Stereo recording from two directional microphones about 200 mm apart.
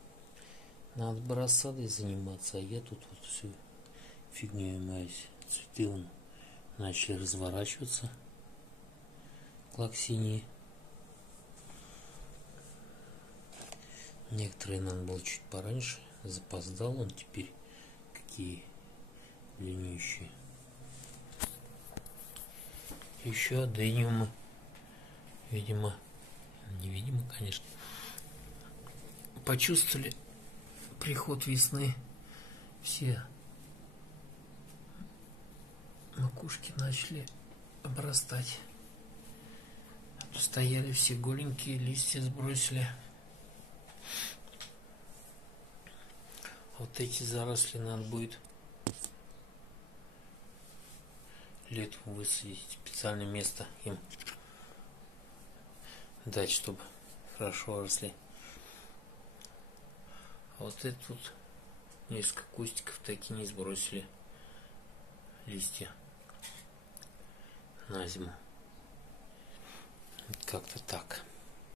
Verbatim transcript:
Надо бы рассадой заниматься, а я тут вот всю фигню маюсь. Цветы вон начали разворачиваться. Клаксинии. Некоторые надо было чуть пораньше. Запоздал он теперь. Какие длиннющие. Еще адениумы. Видимо, невидимо, конечно, почувствовали приход весны. Все макушки начали обрастать. Стояли все голенькие, листья сбросили. Вот эти заросли надо будет летом высадить, специальное место им дать, чтобы хорошо росли. А вот это тут несколько кустиков такие не сбросили листья на зиму. Как-то так.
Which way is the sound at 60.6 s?
10° left (ahead or behind).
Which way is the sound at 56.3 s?
5° left (ahead or behind).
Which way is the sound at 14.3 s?
5° left (ahead or behind).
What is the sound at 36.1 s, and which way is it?
Speech, 15° left (ahead or behind).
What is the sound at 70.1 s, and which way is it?
Speech, 5° right (ahead or behind).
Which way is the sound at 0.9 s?
Centre (ahead or behind).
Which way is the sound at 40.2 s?
15° left (ahead or behind).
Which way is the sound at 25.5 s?
Centre (ahead or behind).